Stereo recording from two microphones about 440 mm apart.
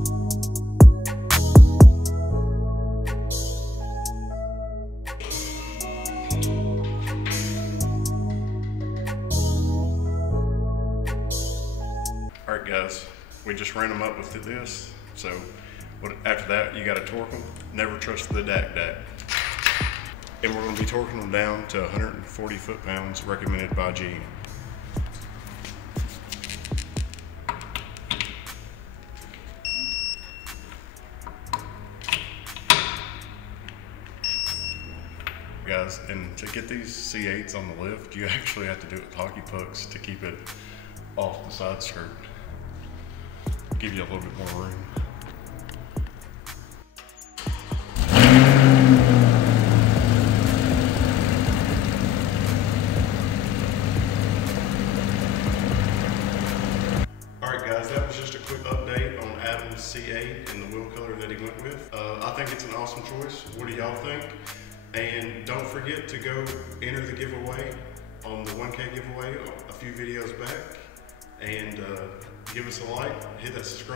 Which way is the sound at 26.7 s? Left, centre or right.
Centre.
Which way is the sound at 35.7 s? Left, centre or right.
Left.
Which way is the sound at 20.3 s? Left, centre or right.
Left.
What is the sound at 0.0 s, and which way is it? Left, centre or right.
Music, centre.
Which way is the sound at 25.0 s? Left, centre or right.
Centre.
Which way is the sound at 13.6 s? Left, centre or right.
Left.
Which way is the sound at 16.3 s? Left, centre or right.
Left.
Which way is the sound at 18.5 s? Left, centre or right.
Left.